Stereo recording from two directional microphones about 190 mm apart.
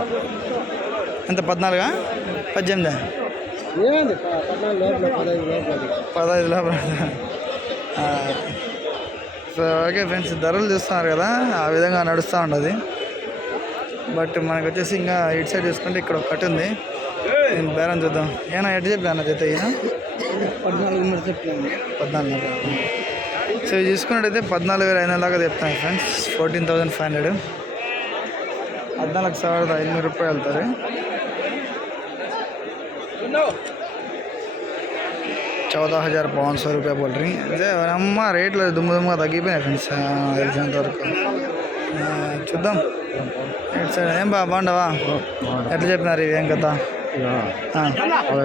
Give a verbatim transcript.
ఎంత పద్నాలుగా పద్దెనిమిదా పదహైదు లోపల. సో ఓకే ఫ్రెండ్స్, ధరలు చూస్తున్నారు కదా ఆ విధంగా నడుస్తూ ఉండదు. బట్ మనకు వచ్చేసి ఇంకా ఇటు సైడ్ చూసుకుంటే ఇక్కడ ఒకటి ఉంది. నేను బేరం చూద్దాం. ఏనా ఎటు చెప్పి అన్న జత అయినా పద్నాలుగున్నర చెప్తాను. పద్నాలుగున్నర. సో ఇది చూసుకున్నట్టయితే పద్నాలుగు వేల ఐదు వందల దాకా చెప్తాను friends. Fourteen thousand five hundred ಹದಿನಾಲ್ಕು ಸಾವಿರದ ಐನೂರು ರೂಪಾಯಿ ಹೇಳ್ತಾರೆ. चौदह हज़ार पाँच सौ रुपये बोल रही అదే అమ్మ రేట్లు దుమ్ము దుమ్ముగా తగ్గిపోయినాయి ఫ్రెండ్స్ తెలిసినంత వరకు. చూద్దాం ఏం బా బాగుండవా ఎట్లా చెప్పినారు ఇవి ఏం కదా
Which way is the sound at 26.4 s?
Centre (ahead or behind).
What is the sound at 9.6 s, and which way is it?
Speech, 5° right (ahead or behind).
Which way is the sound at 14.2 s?
5° right (ahead or behind).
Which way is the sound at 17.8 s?
5° right (ahead or behind).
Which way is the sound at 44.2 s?
Centre (ahead or behind).